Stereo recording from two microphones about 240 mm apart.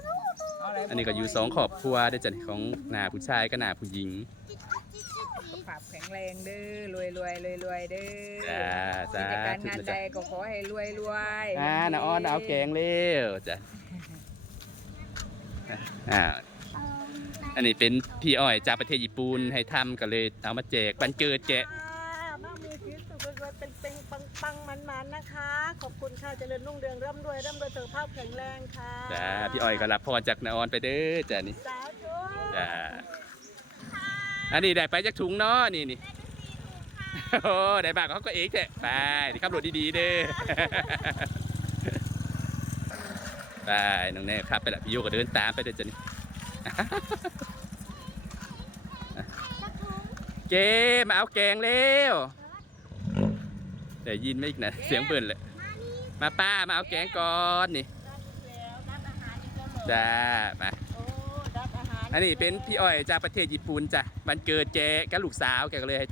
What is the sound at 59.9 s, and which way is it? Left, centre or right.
Speech, centre.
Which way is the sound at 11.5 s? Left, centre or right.
Centre.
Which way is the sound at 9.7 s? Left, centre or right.
Centre.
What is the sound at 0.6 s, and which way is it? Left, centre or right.
Bird, left.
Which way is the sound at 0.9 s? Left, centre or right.
Centre.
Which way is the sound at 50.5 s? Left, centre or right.
Centre.